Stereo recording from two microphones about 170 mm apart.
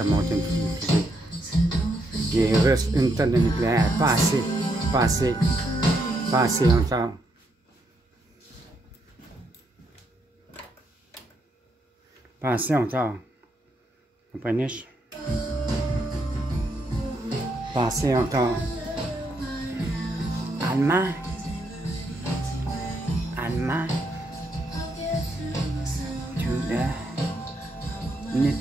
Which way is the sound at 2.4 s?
20° right (ahead or behind).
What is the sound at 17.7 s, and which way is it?
Speech, 20° right (ahead or behind).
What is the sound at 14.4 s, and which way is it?
Speech, 5° right (ahead or behind).